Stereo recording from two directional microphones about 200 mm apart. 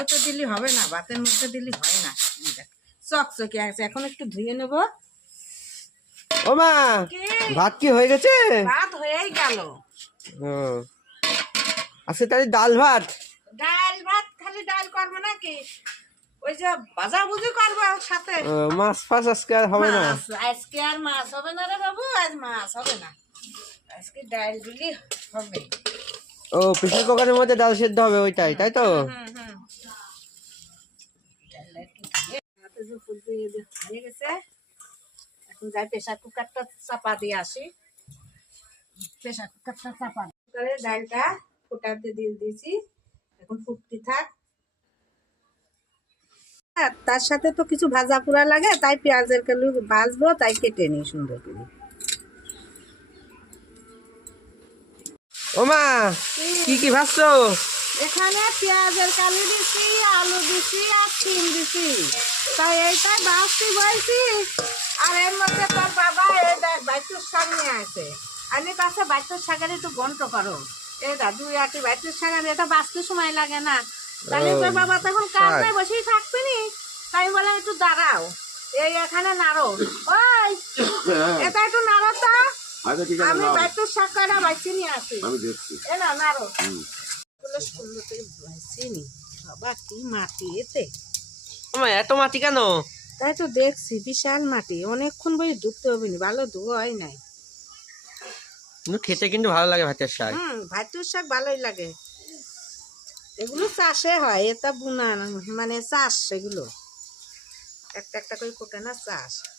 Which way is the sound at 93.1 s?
20° left (ahead or behind).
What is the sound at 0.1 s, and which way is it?
Speech, 5° left (ahead or behind).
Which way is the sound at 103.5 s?
25° left (ahead or behind).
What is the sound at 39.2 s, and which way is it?
Speech, 10° left (ahead or behind).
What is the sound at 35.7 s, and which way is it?
Speech, centre (ahead or behind).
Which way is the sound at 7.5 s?
15° left (ahead or behind).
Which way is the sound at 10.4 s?
15° left (ahead or behind).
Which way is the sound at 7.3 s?
5° left (ahead or behind).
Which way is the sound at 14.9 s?
10° left (ahead or behind).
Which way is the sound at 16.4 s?
5° left (ahead or behind).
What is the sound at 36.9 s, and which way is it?
Speech, 10° left (ahead or behind).